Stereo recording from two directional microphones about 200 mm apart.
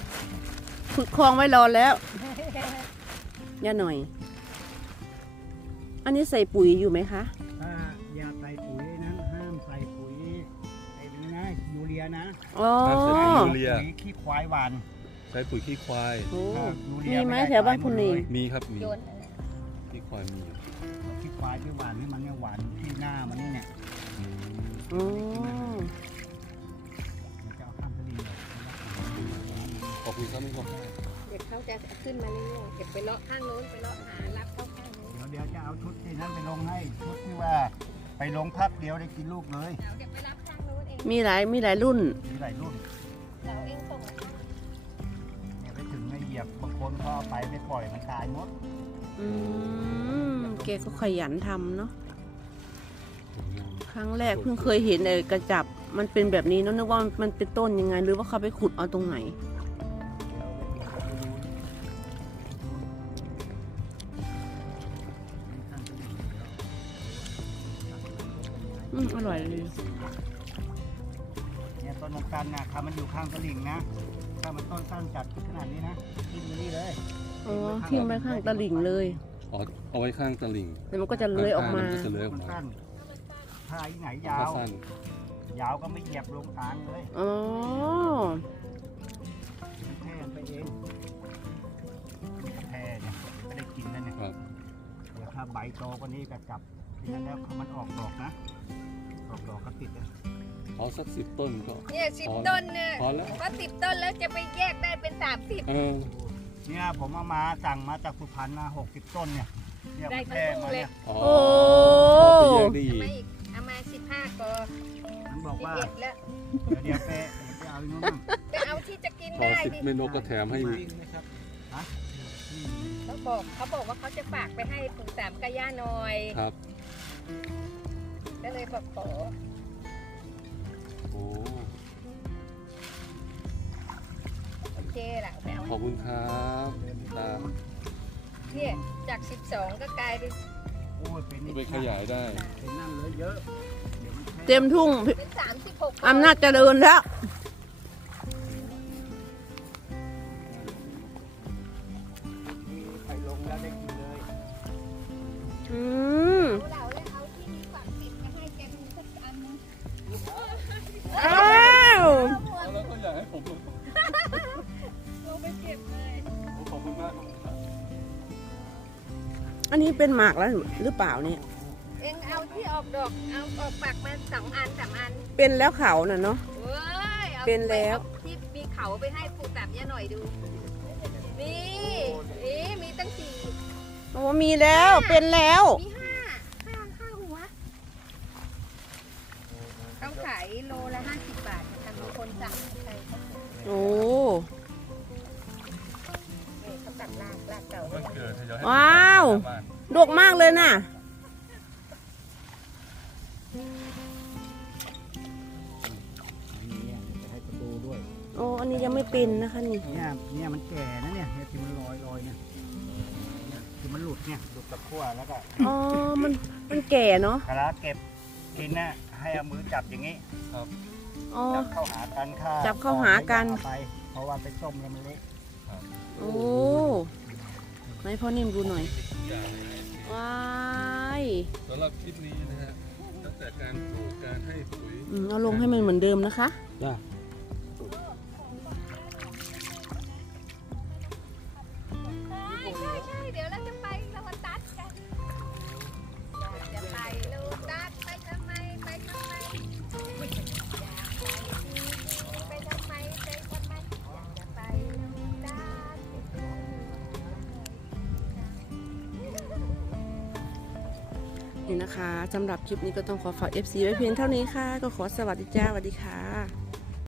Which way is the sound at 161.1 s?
15° right (ahead or behind).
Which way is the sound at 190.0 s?
5° left (ahead or behind).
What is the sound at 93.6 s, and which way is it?
Music, 5° right (ahead or behind).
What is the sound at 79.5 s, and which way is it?
Speech, 50° left (ahead or behind).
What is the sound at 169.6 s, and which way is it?
Speech, 15° right (ahead or behind).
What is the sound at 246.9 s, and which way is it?
Music, 5° left (ahead or behind).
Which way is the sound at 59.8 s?
Centre (ahead or behind).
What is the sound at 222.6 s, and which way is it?
Speech, centre (ahead or behind).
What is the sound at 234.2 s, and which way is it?
Speech, 55° right (ahead or behind).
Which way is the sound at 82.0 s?
50° left (ahead or behind).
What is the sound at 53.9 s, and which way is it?
Speech, centre (ahead or behind).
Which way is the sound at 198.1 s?
10° right (ahead or behind).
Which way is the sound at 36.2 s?
Centre (ahead or behind).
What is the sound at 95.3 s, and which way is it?
Speech, 5° right (ahead or behind).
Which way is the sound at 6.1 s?
10° right (ahead or behind).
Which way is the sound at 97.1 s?
Centre (ahead or behind).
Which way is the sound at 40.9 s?
Centre (ahead or behind).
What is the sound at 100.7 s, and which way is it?
Speech, 45° left (ahead or behind).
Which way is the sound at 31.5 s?
50° left (ahead or behind).